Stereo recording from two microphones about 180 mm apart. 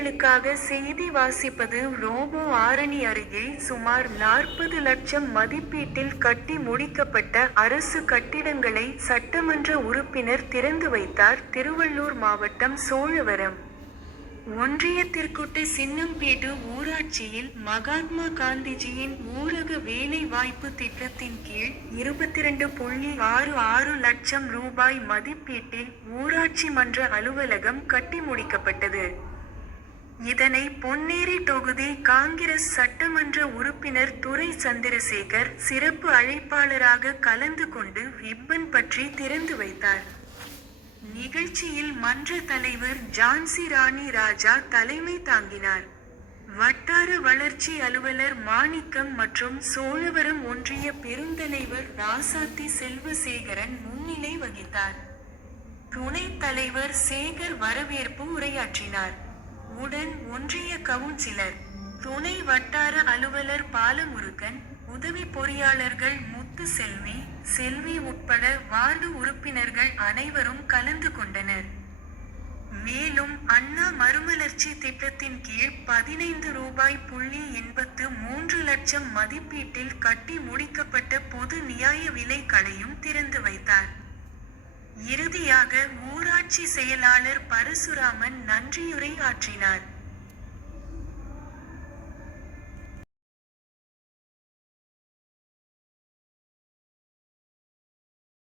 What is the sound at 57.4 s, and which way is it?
A woman's voice, centre (ahead or behind).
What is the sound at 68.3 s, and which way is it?
A woman's voice, 15° right (ahead or behind).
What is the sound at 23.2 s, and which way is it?
A man's voice, 10° right (ahead or behind).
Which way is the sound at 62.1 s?
30° right (ahead or behind).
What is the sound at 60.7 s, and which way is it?
A woman's voice, 10° right (ahead or behind).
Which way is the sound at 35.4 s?
15° right (ahead or behind).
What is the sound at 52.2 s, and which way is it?
A woman's voice, 30° right (ahead or behind).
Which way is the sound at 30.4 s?
20° right (ahead or behind).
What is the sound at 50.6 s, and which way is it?
A woman's voice, 5° left (ahead or behind).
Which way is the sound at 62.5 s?
5° right (ahead or behind).